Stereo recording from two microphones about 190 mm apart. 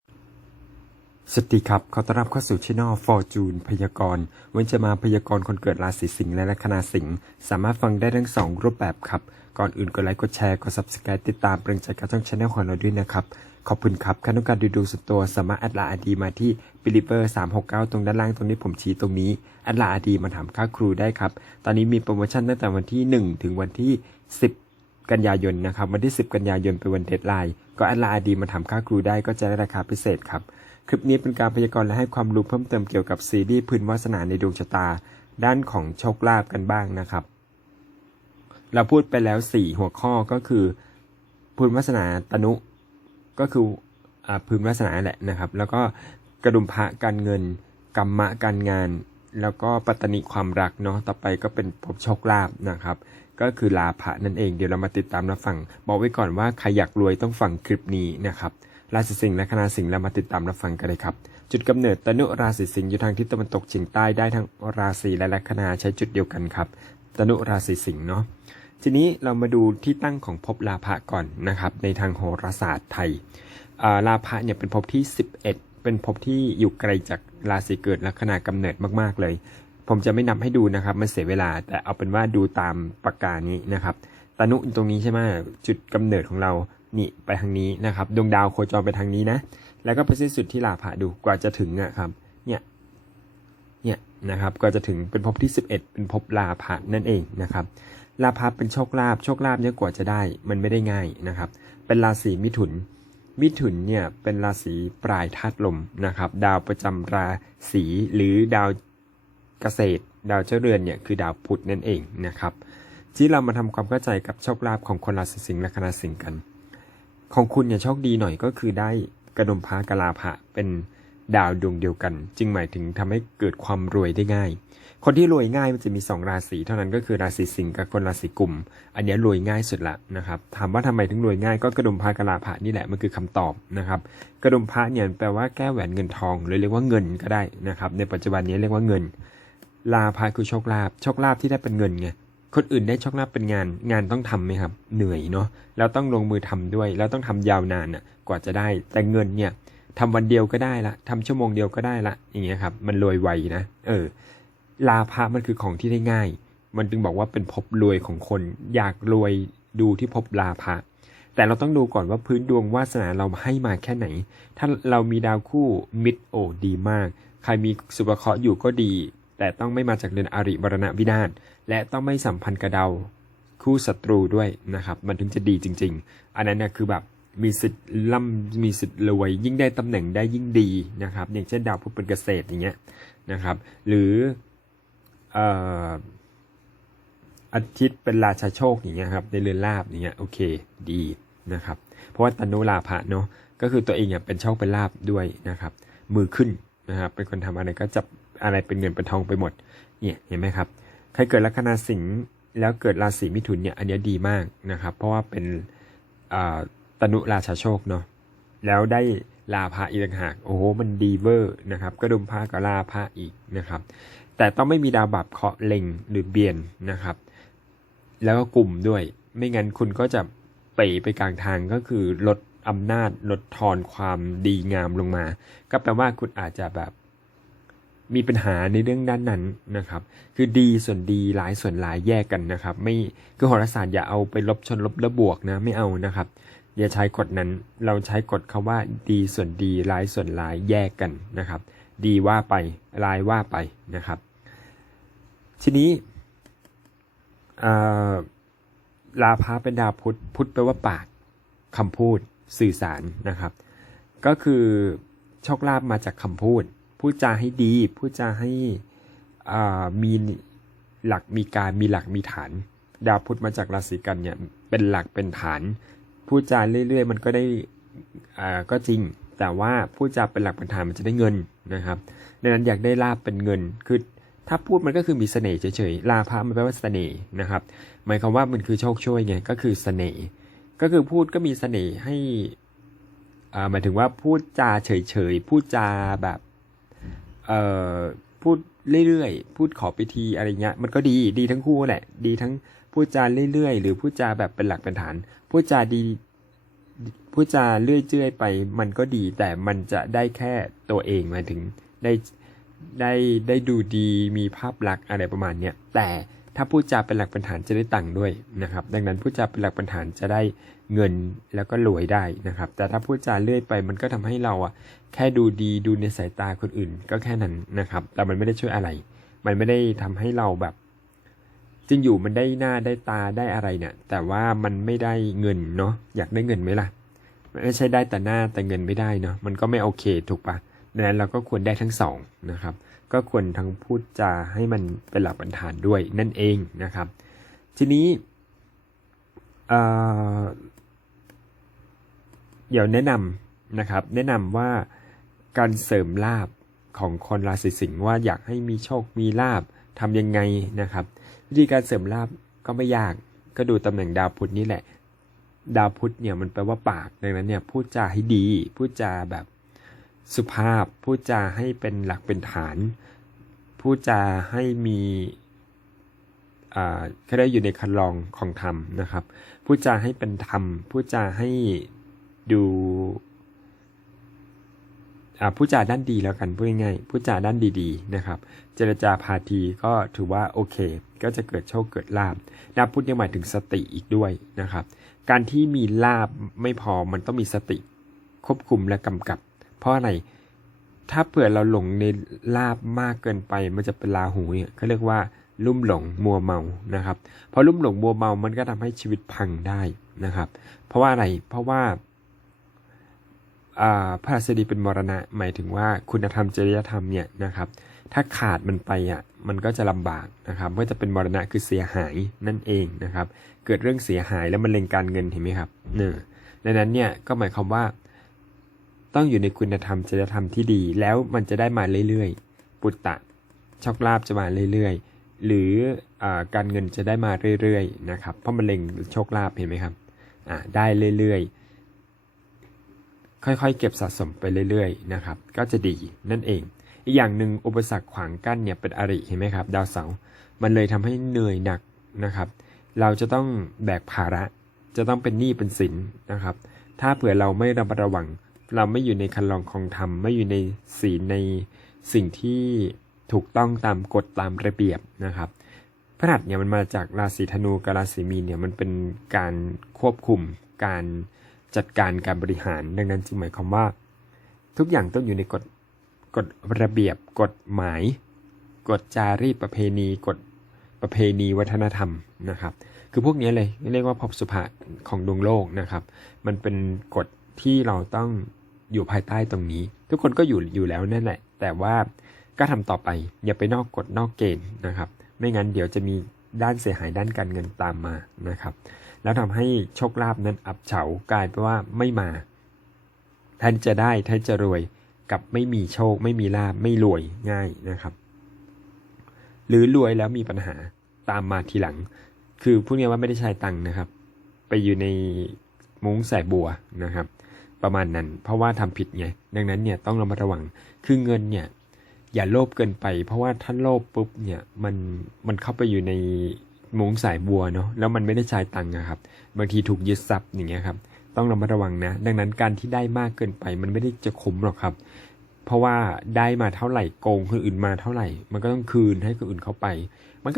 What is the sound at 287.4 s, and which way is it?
Speech, 10° right (ahead or behind).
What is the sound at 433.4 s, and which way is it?
Speech, 5° right (ahead or behind).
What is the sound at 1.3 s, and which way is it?
Speech, 10° right (ahead or behind).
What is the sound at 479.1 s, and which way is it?
Speech, centre (ahead or behind).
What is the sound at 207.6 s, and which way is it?
Speech, centre (ahead or behind).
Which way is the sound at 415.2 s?
5° right (ahead or behind).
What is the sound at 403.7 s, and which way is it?
Speech, 10° right (ahead or behind).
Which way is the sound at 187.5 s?
15° right (ahead or behind).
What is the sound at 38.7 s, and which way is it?
A man's voice, centre (ahead or behind).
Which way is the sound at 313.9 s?
Centre (ahead or behind).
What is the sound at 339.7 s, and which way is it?
Speech, 15° right (ahead or behind).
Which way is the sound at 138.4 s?
5° right (ahead or behind).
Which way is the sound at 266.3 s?
20° right (ahead or behind).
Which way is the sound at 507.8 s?
5° right (ahead or behind).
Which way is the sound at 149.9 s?
Centre (ahead or behind).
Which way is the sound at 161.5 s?
15° right (ahead or behind).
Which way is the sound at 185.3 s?
15° right (ahead or behind).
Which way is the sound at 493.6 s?
5° right (ahead or behind).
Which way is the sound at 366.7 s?
Centre (ahead or behind).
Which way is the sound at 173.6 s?
Centre (ahead or behind).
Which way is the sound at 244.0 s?
10° right (ahead or behind).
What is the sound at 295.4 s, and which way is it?
Speech, 20° right (ahead or behind).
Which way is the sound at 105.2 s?
Centre (ahead or behind).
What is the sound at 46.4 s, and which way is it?
Speech, 10° right (ahead or behind).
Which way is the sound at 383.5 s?
5° left (ahead or behind).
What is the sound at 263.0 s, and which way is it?
Speech, 15° right (ahead or behind).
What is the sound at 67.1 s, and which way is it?
Speech, 20° right (ahead or behind).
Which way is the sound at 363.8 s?
Centre (ahead or behind).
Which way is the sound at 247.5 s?
15° right (ahead or behind).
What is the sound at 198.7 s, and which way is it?
Speech, 5° left (ahead or behind).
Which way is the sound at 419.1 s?
5° right (ahead or behind).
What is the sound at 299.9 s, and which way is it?
Speech, 10° right (ahead or behind).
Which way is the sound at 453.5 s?
10° left (ahead or behind).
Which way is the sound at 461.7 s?
Centre (ahead or behind).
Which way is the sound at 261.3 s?
Centre (ahead or behind).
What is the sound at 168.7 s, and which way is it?
Speech, 10° right (ahead or behind).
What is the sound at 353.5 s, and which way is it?
Speech, 10° left (ahead or behind).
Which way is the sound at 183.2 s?
Centre (ahead or behind).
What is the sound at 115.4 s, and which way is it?
Speech, 5° left (ahead or behind).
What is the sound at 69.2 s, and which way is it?
Speech, 20° right (ahead or behind).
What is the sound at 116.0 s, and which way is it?
Speech, 15° right (ahead or behind).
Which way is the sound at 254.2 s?
10° right (ahead or behind).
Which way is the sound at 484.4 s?
Centre (ahead or behind).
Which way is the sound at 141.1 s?
20° right (ahead or behind).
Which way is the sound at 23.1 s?
5° right (ahead or behind).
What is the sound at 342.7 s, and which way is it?
A man's voice, 15° right (ahead or behind).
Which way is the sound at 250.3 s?
Centre (ahead or behind).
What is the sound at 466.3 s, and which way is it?
A man's voice, centre (ahead or behind).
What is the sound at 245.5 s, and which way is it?
Speech, 15° right (ahead or behind).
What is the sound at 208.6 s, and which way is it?
Speech, 15° right (ahead or behind).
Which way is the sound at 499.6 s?
15° right (ahead or behind).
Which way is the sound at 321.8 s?
10° right (ahead or behind).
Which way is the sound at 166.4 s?
25° right (ahead or behind).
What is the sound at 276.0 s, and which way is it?
Speech, 20° right (ahead or behind).